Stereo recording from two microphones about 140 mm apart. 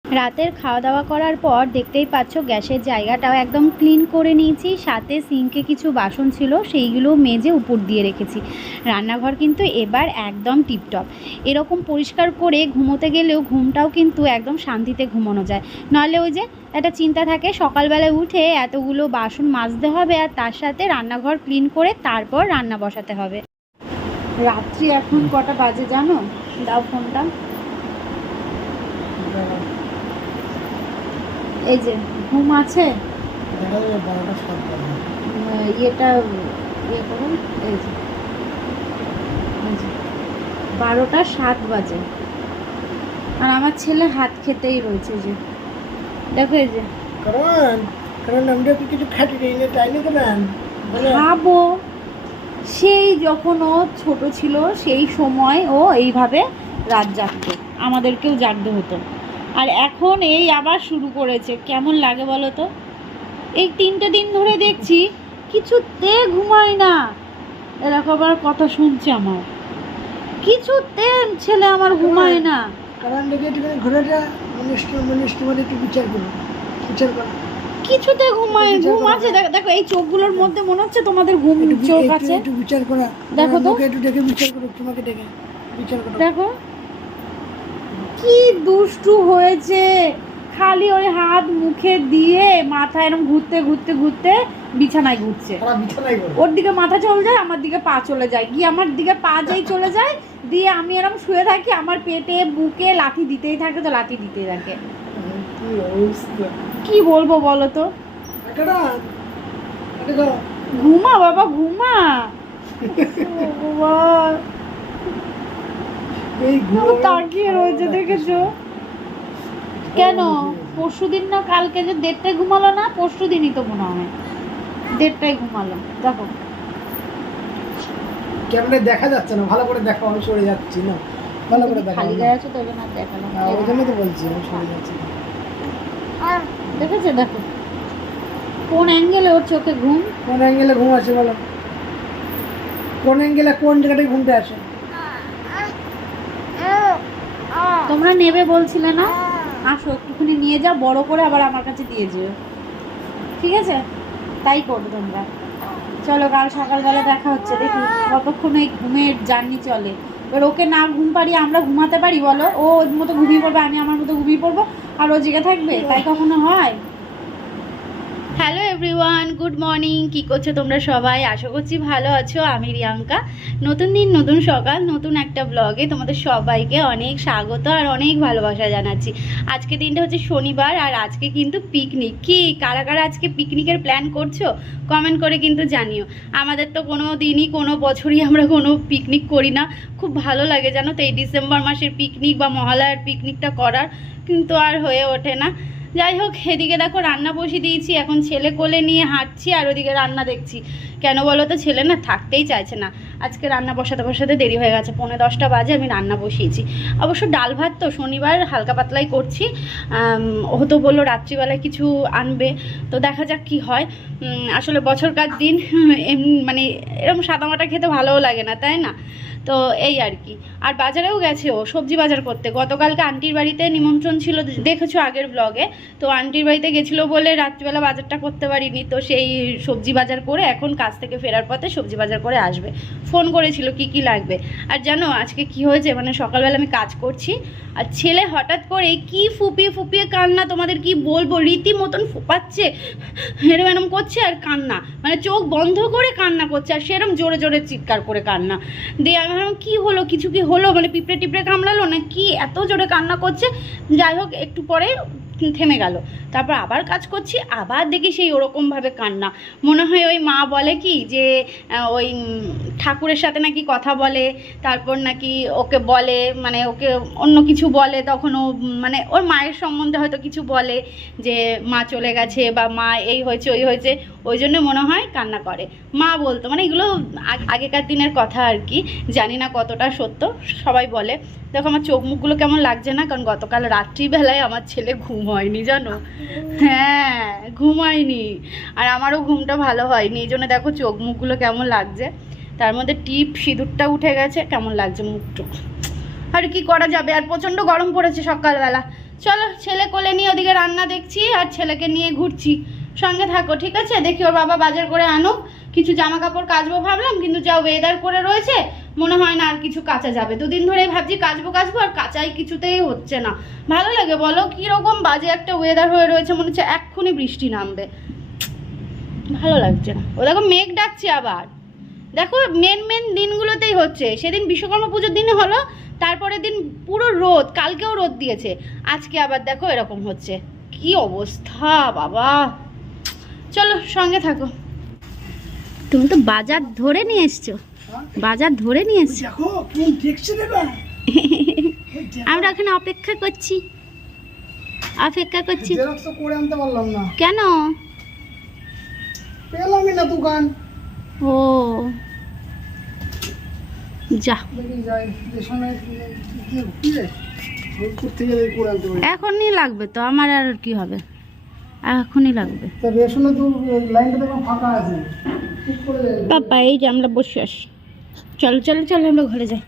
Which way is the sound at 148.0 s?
15° right (ahead or behind).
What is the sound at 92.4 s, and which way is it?
A woman's voice, 15° right (ahead or behind).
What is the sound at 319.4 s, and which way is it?
A woman's voice, 10° right (ahead or behind).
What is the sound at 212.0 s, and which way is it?
A woman's voice, 10° right (ahead or behind).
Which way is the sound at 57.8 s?
45° right (ahead or behind).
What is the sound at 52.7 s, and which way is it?
A woman's voice, 20° right (ahead or behind).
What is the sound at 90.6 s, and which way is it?
Child singing, 15° right (ahead or behind).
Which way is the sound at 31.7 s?
25° right (ahead or behind).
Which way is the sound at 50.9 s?
20° right (ahead or behind).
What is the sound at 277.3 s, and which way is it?
A woman's voice, 5° right (ahead or behind).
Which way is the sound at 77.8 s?
45° right (ahead or behind).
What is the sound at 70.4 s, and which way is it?
Speech, 35° right (ahead or behind).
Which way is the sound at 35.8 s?
25° right (ahead or behind).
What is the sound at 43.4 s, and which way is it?
A woman's voice, 25° right (ahead or behind).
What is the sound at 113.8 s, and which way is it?
A woman's voice, 20° right (ahead or behind).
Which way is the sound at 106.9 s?
15° right (ahead or behind).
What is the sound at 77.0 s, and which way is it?
Speech, 30° left (ahead or behind).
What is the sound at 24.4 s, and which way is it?
A woman's voice, 25° right (ahead or behind).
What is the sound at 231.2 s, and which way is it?
A woman's voice, 10° right (ahead or behind).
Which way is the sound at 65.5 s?
35° right (ahead or behind).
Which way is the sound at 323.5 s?
10° right (ahead or behind).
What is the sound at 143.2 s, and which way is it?
A woman's voice, 50° left (ahead or behind).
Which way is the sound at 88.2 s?
25° right (ahead or behind).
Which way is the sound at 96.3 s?
15° right (ahead or behind).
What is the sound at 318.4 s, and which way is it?
Vehicle, 15° right (ahead or behind).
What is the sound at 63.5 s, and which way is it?
A woman's voice, 50° right (ahead or behind).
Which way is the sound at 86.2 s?
35° right (ahead or behind).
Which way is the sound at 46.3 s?
40° right (ahead or behind).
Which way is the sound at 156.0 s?
25° right (ahead or behind).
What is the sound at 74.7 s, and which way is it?
Speech, 25° left (ahead or behind).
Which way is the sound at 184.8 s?
10° right (ahead or behind).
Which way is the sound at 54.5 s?
20° right (ahead or behind).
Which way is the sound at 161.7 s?
25° right (ahead or behind).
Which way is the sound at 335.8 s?
Centre (ahead or behind).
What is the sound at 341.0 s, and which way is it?
A woman's voice, 15° right (ahead or behind).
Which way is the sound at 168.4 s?
5° right (ahead or behind).